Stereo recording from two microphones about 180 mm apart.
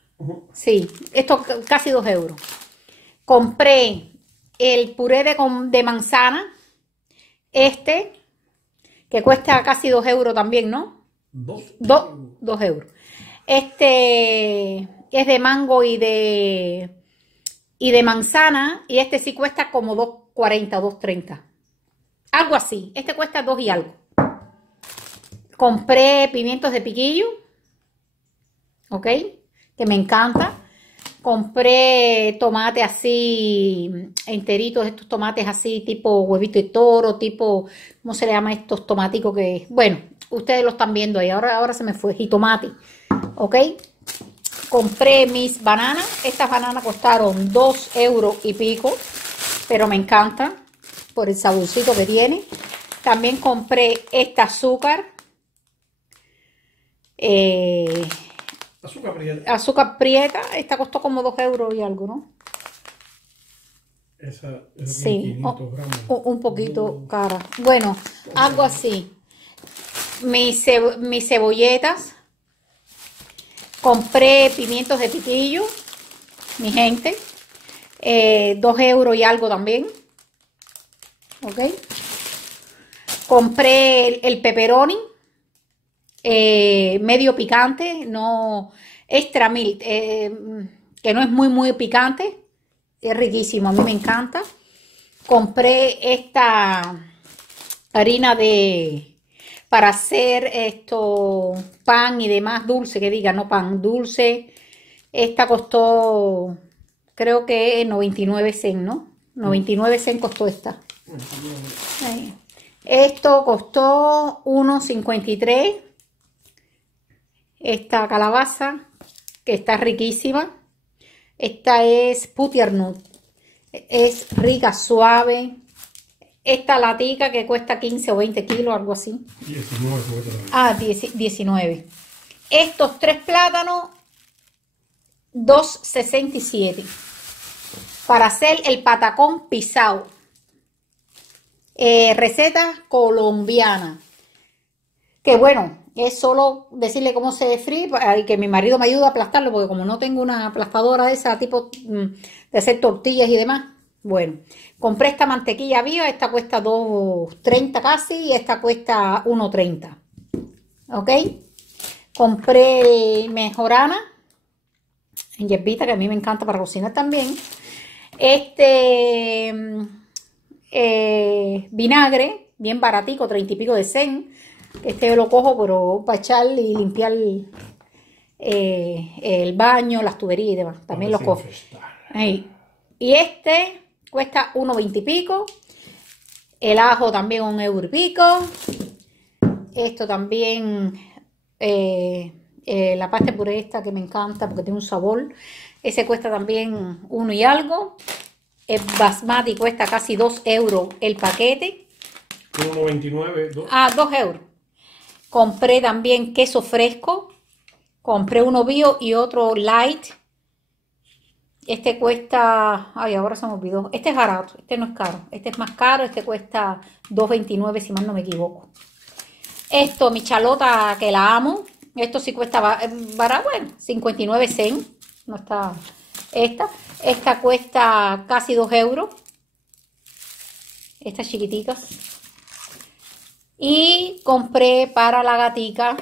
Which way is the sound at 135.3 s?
Centre (ahead or behind).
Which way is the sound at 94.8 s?
30° left (ahead or behind).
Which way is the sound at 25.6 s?
10° left (ahead or behind).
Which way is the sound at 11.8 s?
10° left (ahead or behind).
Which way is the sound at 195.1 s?
Centre (ahead or behind).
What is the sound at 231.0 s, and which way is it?
Speech, 5° right (ahead or behind).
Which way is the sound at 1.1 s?
10° left (ahead or behind).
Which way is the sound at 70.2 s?
5° left (ahead or behind).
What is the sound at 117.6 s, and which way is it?
A woman's voice, 10° left (ahead or behind).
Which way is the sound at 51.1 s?
20° left (ahead or behind).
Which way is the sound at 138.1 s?
15° left (ahead or behind).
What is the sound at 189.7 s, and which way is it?
A woman's voice, 20° left (ahead or behind).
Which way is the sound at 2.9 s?
10° left (ahead or behind).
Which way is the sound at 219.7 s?
5° right (ahead or behind).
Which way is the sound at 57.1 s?
10° left (ahead or behind).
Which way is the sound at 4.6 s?
5° left (ahead or behind).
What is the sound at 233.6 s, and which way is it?
Speech, 5° right (ahead or behind).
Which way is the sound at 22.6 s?
10° left (ahead or behind).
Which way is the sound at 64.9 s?
15° left (ahead or behind).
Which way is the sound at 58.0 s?
Centre (ahead or behind).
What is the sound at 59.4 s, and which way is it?
Speech, 5° left (ahead or behind).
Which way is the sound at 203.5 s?
Centre (ahead or behind).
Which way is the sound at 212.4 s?
5° right (ahead or behind).